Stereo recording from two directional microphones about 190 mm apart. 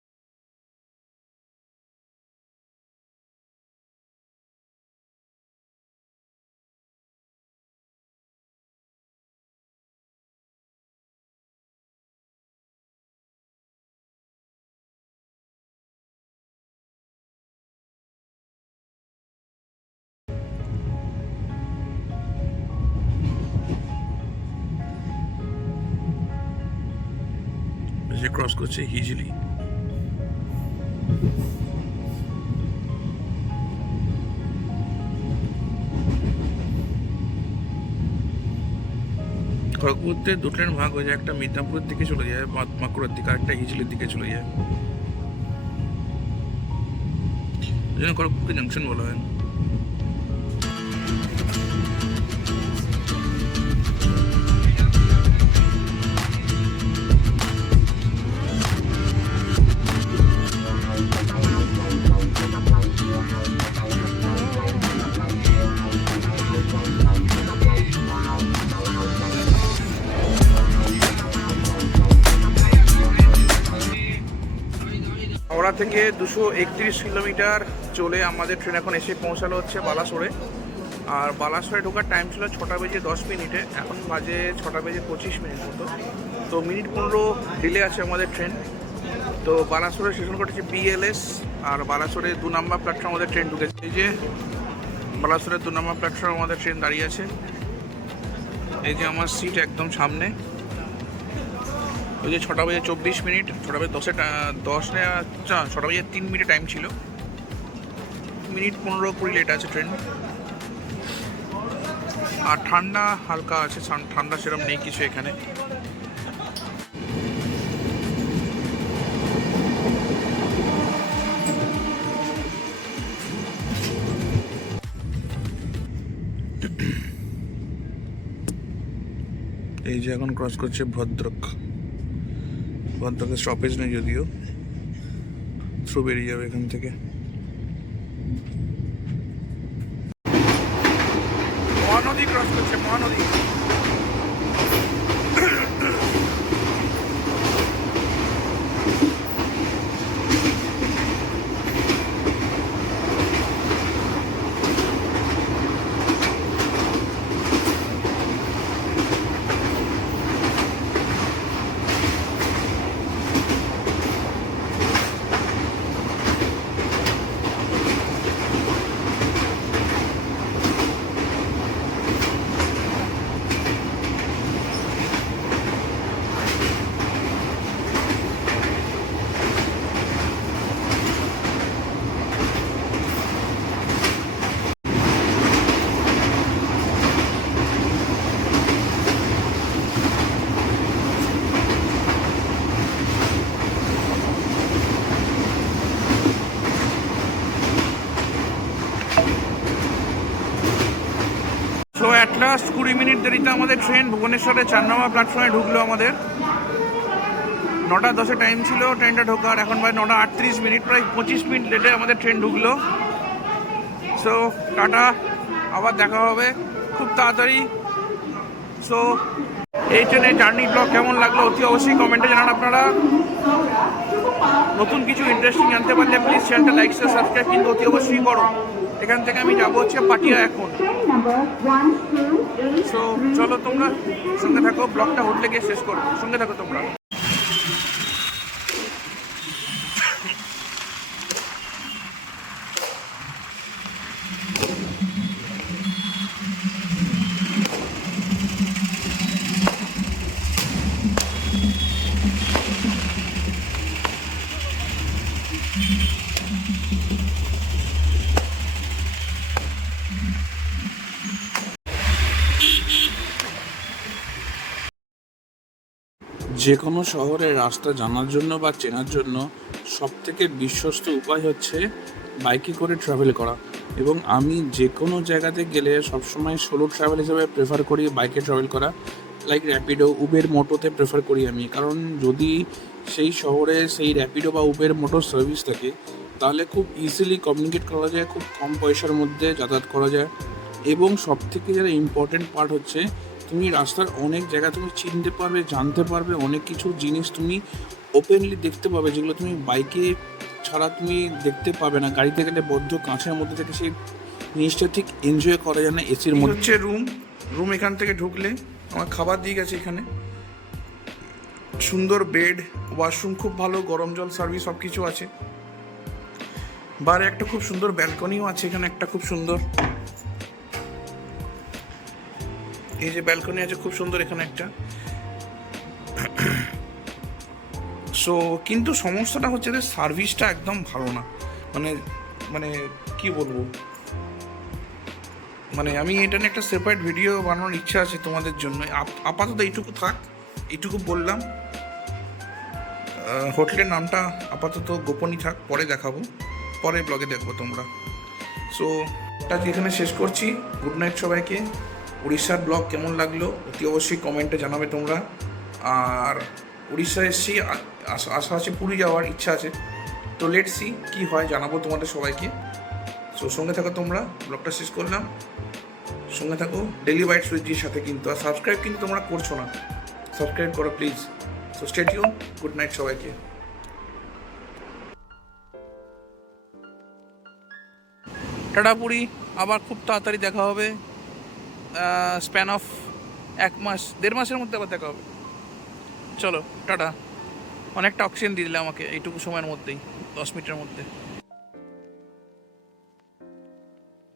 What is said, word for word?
যে ক্রস করছে হিজলি। খড়গপুরতে দুটো লাইন ভাগ হয়ে যায়, একটা মিদনাপুরের দিকে চলে যায় বাঁকুড়ার দিকে, আরেকটা হিজলির দিকে চলে যায়, এই জন্য খড়গপুরকে জাংশন বলা হয়। হাওড়া থেকে দুশো একত্রিশ কিলোমিটার চলে আমাদের ট্রেন এখন এসে পৌঁছালো হচ্ছে বালাসোরে। আর বালাসোরে ঢোকার টাইম ছিল ছটা বেজে দশ মিনিটে, এখন বাজে ছটা বেজে পঁচিশ মিনিট মতো, তো মিনিট পনেরো ডিলে আছে আমাদের ট্রেন। তো বালাসোরে স্টেশন কোড হচ্ছে বিএলএস, আর বালাসোরে দু নম্বর প্ল্যাটফর্ম আমাদের ট্রেন ঢুকেছে। এই যে বালাসোরে দু নম্বর প্ল্যাটফর্ম আমাদের ট্রেন দাঁড়িয়ে আছে। এই যে আমার সিট একদম সামনে। ওই যে ছটা বেজে চব্বিশ মিনিট, ছটা বেজে দশে দশ ছটা বেজে তিন মিনিটে টাইম ছিল, মিনিট পনেরো কুড়ি লেট আছে ট্রেন। আর ঠান্ডা হালকা আছে, ঠান্ডা সেরকম নেই কিছু এখানে। এই যে এখন ক্রস করছে ভদ্রক, ভদ্রকের স্টপেজ নেই যদিও, থ্রু বেরিয়ে যাবে এখান থেকে। মহানদী ক্রস করছে, মহানদী। লাস্ট কুড়ি মিনিট দেরিতে আমাদের ট্রেন ভুবনেশ্বরে চার নম্বর প্ল্যাটফর্মে ঢুকলো। আমাদের নটা দশে টাইম ছিল ট্রেনটা ঢোকার, এখন প্রায় নটা আটত্রিশ মিনিট, প্রায় পঁচিশ মিনিট লেটে আমাদের ট্রেন ঢুকলো। সো টাটা, আবার দেখা হবে খুব তাড়াতাড়ি। সো এই ট্রেনের জার্নি ব্লগ কেমন লাগলো অতি অবশ্যই কমেন্টে জানান আপনারা। নতুন কিছু ইন্টারেস্টিং জানতে পারলে প্লিজ চ্যানেলটা লাইক শেয়ার সাবস্ক্রাইব কিন্তু অতি অবশ্যই করো। এখান থেকে আমি যাবো হচ্ছে পাটিয়া এখন। সো চলো তোমরা সঙ্গে থাকো, ব্লগটা হোটেলে গিয়ে শেষ করো, সঙ্গে থাকো তোমরা। যে কোনো শহরের রাস্তা জানার জন্য বা চেনার জন্য সবথেকে বিশ্বস্ত উপায় হচ্ছে বাইকে করে ট্রাভেল করা। এবং আমি যে কোনো জায়গাতে গেলে সবসময় সোলো ট্রাভেল হিসেবে প্রেফার করি বাইকে ট্রাভেল করা। লাইক র্যাপিডো, উবের, মোটোতে প্রেফার করি আমি। কারণ যদি সেই শহরে সেই র্যাপিডো বা উবের, মোটো সার্ভিস থাকে তাহলে খুব ইজিলি কমিউনিকেট করা যায়, খুব কম পয়সার মধ্যে যাতায়াত করা যায়। এবং সবথেকে যারা ইম্পর্টেন্ট পার্ট হচ্ছে তুমি রাস্তার অনেক জায়গা তুমি চিনতে পারবে, জানতে পারবে, অনেক কিছু জিনিস তুমি ওপেনলি দেখতে পাবে যেগুলো তুমি বাইকে ছাড়া তুমি দেখতে পাবে না। গাড়িতে গেলে বদ্ধ কাঁচের মধ্যে থেকে সেই জিনিসটা ঠিক এনজয় করা যায় না এসির মধ্যে। হচ্ছে রুম রুম এখান থেকে ঢুকলে আমার খাবার দিয়ে গেছে এখানে, সুন্দর বেড, ওয়াশরুম খুব ভালো, গরম জল সার্ভিস সব কিছু আছে। বাইরে একটা খুব সুন্দর ব্যালকনিও আছে, এখানে একটা খুব সুন্দর এই যে ব্যালকনি আছে খুব সুন্দর এখানে একটা। সো কিন্তু সমস্যাটা হচ্ছে যে সার্ভিসটা একদম ভালো না, মানে মানে কি বলবো, মানে আমি এটা নিয়ে একটা সেপারেট ভিডিও বানানোর ইচ্ছা আছে তোমাদের জন্য। আপাতত এইটুকু থাক, এইটুকু বললাম। হোটেলের নামটা আপাতত গোপনই থাক, পরে দেখাবো, পরে ব্লগে দেখবো তোমরা। সো আজকে এখানে শেষ করছি। গুড নাইট সবাইকে। উড়িষ্যার ব্লগ কেমন লাগলো অতি অবশ্যই কমেন্টে জানাবে তোমরা। আর উড়িষ্যা এসেছি, আশা আছে পুরী যাওয়ার ইচ্ছা আছে, তো লেটস সি কী হয়, জানাবো তোমাদের সবাইকে। সো সঙ্গে থাকো তোমরা, ব্লগটা শেষ করলাম। সঙ্গে থাকো ডেলি বাইটস উইথ জির সাথে কিন্তু। আর সাবস্ক্রাইব কিন্তু তোমরা করছো না, সাবস্ক্রাইব করো please. So stay tune, good night সবাইকে। টাটা পুরী, আবার খুব তাড়াতাড়ি দেখা হবে। স্প্যান অফ এক মাস দেড় মাসের মধ্যে আবার দেখা হবে। চলো টাটা। অনেকটা অক্সিজেন দিয়ে দিলে আমাকে এইটুকু সময়ের মধ্যেই, দশ মিনিটের মধ্যে।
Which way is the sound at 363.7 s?
5° left (ahead or behind).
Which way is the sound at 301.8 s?
35° right (ahead or behind).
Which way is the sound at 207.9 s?
15° left (ahead or behind).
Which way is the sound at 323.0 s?
10° left (ahead or behind).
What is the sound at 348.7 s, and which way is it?
A man's voice, centre (ahead or behind).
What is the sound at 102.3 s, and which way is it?
Speech, 5° left (ahead or behind).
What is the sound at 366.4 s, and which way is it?
A man's voice, centre (ahead or behind).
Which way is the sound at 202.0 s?
10° left (ahead or behind).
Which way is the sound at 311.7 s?
10° left (ahead or behind).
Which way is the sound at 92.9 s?
10° left (ahead or behind).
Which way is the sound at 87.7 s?
10° left (ahead or behind).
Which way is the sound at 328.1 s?
5° left (ahead or behind).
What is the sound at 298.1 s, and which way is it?
Speech, 35° right (ahead or behind).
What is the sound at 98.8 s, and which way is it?
Speech, centre (ahead or behind).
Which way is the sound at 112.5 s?
10° left (ahead or behind).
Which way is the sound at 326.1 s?
10° left (ahead or behind).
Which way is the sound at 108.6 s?
5° left (ahead or behind).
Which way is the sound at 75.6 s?
5° left (ahead or behind).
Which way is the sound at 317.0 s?
15° left (ahead or behind).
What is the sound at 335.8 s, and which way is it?
A man's voice, 5° left (ahead or behind).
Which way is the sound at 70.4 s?
Centre (ahead or behind).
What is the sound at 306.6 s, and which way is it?
A man's voice, 5° left (ahead or behind).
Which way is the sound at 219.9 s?
10° left (ahead or behind).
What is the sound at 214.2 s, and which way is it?
A man's voice, 15° left (ahead or behind).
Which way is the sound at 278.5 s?
25° right (ahead or behind).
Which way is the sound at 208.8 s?
15° left (ahead or behind).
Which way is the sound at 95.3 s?
5° left (ahead or behind).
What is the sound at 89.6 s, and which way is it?
Speech, 5° left (ahead or behind).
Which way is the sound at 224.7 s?
10° left (ahead or behind).